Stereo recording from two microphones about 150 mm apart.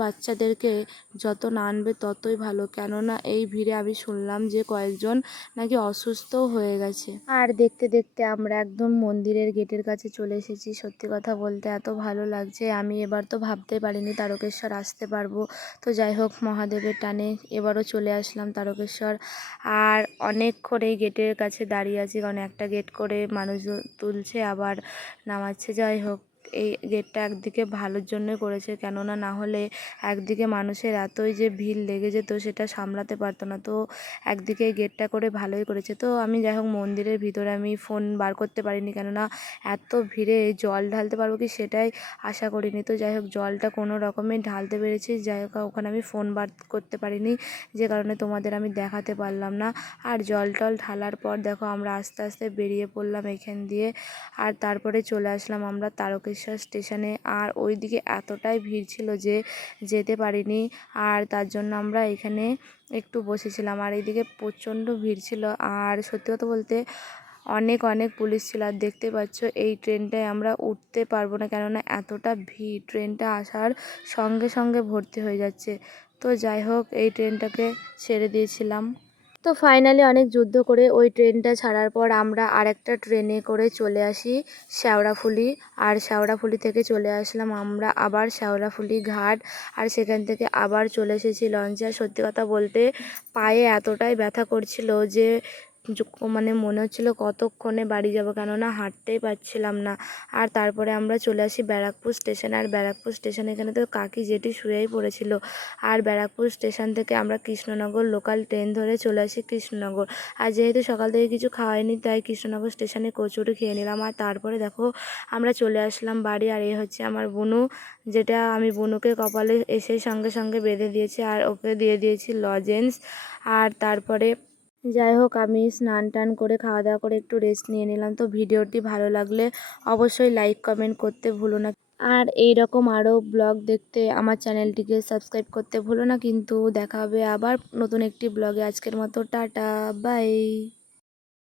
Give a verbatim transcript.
বাচ্চাদেরকে যত না আনবে ততই ভালো, কেননা এই ভিড়ে আমি শুনলাম যে কয়েকজন নাকি অসুস্থও হয়ে গেছে। আর দেখতে দেখতে আমরা একদম মন্দিরের গেটের কাছে চলে এসেছি। সত্যি কথা বলতে এত ভালো লাগছে, আমি এবার তো ভাবতে পারিনি তারকেশ্বর আসতে পারবো। তো যাই হোক, মহাদেবের টানে এবারও চলে আসলাম তারকেশ্বর। আর অনেকক্ষণ এই গেটের কাছে দাঁড়িয়ে আছি, কারণ একটা গেট করে মানুষ তুলছে আবার নামাচ্ছে। যাই হোক, এই গেটটা একদিকে ভালোর জন্যই করেছে, কেননা না হলে একদিকে মানুষের এতই যে ভিড় লেগে যেত সেটা সামলাতে পারতো না। তো একদিকে গেটটা করে ভালোই করেছে। তো আমি যাই হোক মন্দিরের ভিতরে আমি ফোন বার করতে পারিনি, কেননা এত ভিড়ে জল ঢালতে পারবো কি সেটাই আশা করিনি। তো যাই হোক জলটা কোনো রকমে ঢালতে পেরেছি। যাই হোক ওখানে আমি ফোন বার করতে পারিনি, যে কারণে তোমাদের আমি দেখাতে পারলাম না। আর জল টল ঢালার পর দেখো আমরা আস্তে আস্তে বেরিয়ে পড়লাম এখান দিয়ে। আর তারপরে চলে আসলাম আমরা তারকেশ্বর স্টেশনে। আর ওইদিকে এতটাই ভিড় ছিল যে যেতে পারিনি, আর তার জন্য আমরা এখানে একটু বসেছিলাম। আর এইদিকে প্রচণ্ড ভিড় ছিল, আর সত্যি কথা বলতে অনেক অনেক পুলিশ ছিল। আর দেখতে পাচ্ছ এই ট্রেনটায় আমরা উঠতে পারবো না, কেননা এতটা ভিড়, ট্রেনটা আসার সঙ্গে সঙ্গে ভর্তি হয়ে যাচ্ছে। তো যাই হোক এই ট্রেনটাকে ছেড়ে দিয়েছিলাম। তো ফাইনালি অনেক যুদ্ধ করে ওই ট্রেনটা ছাড়ার পর আমরা আরেকটা ট্রেনে করে চলে আসি শেওড়াফুলি। আর শেওড়াফুলি থেকে চলে আসলাম আমরা আবার শেওড়াফুলি ঘাট, আর সেখান থেকে আবার চলে এসেছি লঞ্চে। আর সত্যি কথা বলতে পায়ে এতটাই ব্যথা করছিল যে মানে মনে হচ্ছিল কতক্ষণে বাড়ি যাব, কেননা হাঁটতেই পারছিলাম না। আর তারপরে আমরা চলে আসি ব্যারাকপুর স্টেশন। আর ব্যারাকপুর স্টেশন এখানে তো কাকি জেঠি শুয়েই পড়েছিল। আর ব্যারাকপুর স্টেশন থেকে আমরা কৃষ্ণনগর লোকাল ট্রেন ধরে চলে আসি কৃষ্ণনগর। আর যেহেতু সকাল থেকে কিছু খাওয়াইনি তাই কৃষ্ণনগর স্টেশনে কচুরি খেয়ে নিলাম। আর তারপরে দেখো আমরা চলে আসলাম বাড়ি। আর এই হচ্ছে আমার বুনু, যেটা আমি বুনুকে কপালে এসে সঙ্গে সঙ্গে বেঁধে দিয়েছি, আর ওকে দিয়ে দিয়েছি লজেন্স। আর তারপরে যাই হোক আমি স্নান টান করে খাওয়া দাওয়া করে একটু রেস্ট নিয়ে নিলাম। তো ভিডিওটি ভালো লাগলে অবশ্যই লাইক কমেন্ট করতে ভুলো না, আর এই রকম আরও ব্লগ দেখতে আমার চ্যানেলটিকে সাবস্ক্রাইব করতে ভুলো না। কিন্তু দেখা হবে আবার নতুন একটি ব্লগে। আজকের মতো টাটা বাই।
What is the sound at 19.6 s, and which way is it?
A woman's voice, 20° left (ahead or behind).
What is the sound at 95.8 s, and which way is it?
Speech, 5° left (ahead or behind).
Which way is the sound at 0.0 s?
30° left (ahead or behind).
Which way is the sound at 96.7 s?
20° left (ahead or behind).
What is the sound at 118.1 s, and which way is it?
Speech, 15° left (ahead or behind).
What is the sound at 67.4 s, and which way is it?
Speech, 10° left (ahead or behind).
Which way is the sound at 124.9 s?
35° left (ahead or behind).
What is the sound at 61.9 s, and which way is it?
Speech, 25° left (ahead or behind).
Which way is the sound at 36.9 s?
20° left (ahead or behind).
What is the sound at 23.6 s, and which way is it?
Speech, 15° left (ahead or behind).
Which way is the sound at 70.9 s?
20° left (ahead or behind).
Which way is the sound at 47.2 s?
20° left (ahead or behind).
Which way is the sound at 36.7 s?
5° left (ahead or behind).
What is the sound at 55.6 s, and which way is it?
Speech, 10° left (ahead or behind).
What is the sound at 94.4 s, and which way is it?
Speech, 20° left (ahead or behind).